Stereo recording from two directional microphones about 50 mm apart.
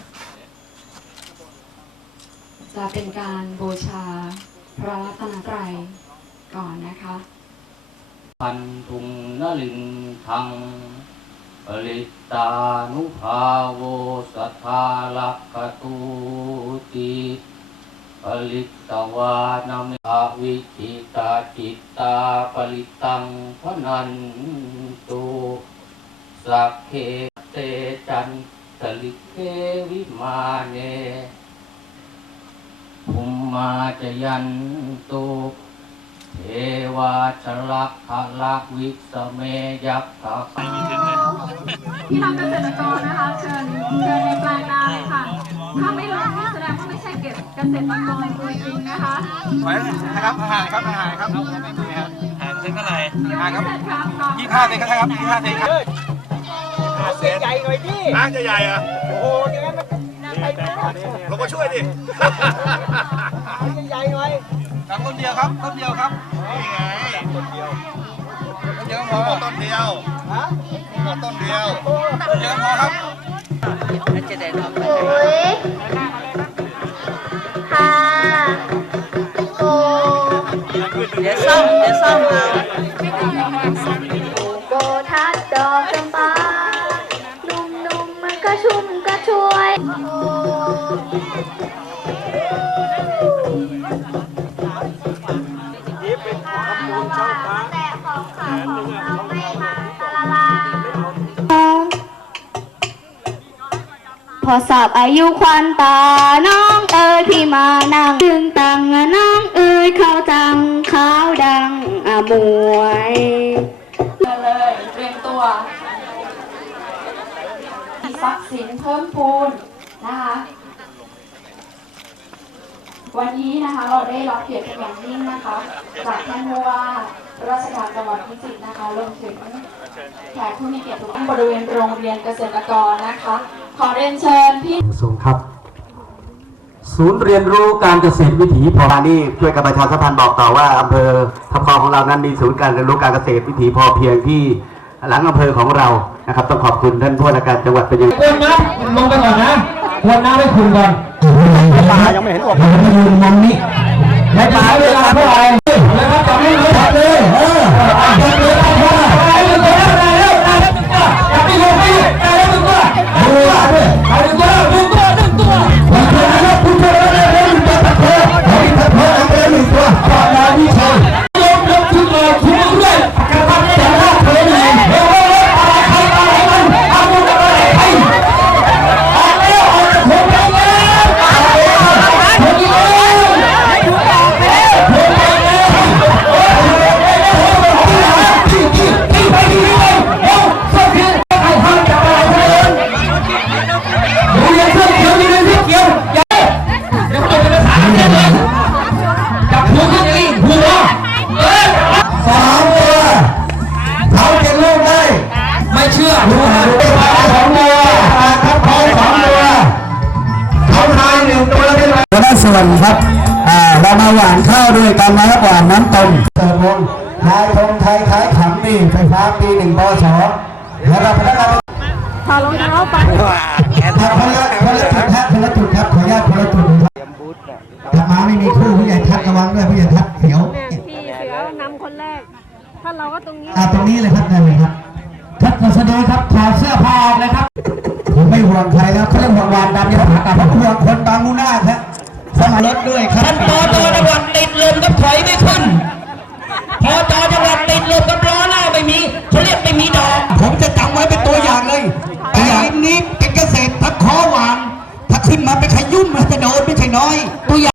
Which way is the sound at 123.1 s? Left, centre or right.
Centre.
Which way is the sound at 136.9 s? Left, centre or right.
Right.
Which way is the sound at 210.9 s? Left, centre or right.
Centre.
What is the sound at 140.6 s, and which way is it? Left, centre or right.
A man's voice, right.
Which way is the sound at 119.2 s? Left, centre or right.
Centre.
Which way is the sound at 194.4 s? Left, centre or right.
Right.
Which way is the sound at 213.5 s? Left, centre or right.
Left.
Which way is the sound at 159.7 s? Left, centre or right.
Right.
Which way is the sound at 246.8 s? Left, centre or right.
Left.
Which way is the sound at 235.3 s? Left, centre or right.
Right.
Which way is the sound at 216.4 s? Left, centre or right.
Right.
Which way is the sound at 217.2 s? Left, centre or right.
Right.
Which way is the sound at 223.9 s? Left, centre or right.
Right.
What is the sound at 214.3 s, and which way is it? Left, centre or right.
A man's voice, left.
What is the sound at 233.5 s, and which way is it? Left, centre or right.
A man's voice, right.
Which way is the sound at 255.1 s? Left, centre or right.
Left.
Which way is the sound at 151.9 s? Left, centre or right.
Left.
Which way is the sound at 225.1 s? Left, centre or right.
Right.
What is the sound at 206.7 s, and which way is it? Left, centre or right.
Music, centre.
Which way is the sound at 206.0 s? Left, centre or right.
Right.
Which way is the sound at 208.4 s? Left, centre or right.
Centre.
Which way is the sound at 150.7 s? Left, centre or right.
Right.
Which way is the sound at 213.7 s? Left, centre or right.
Left.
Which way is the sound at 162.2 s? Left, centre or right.
Right.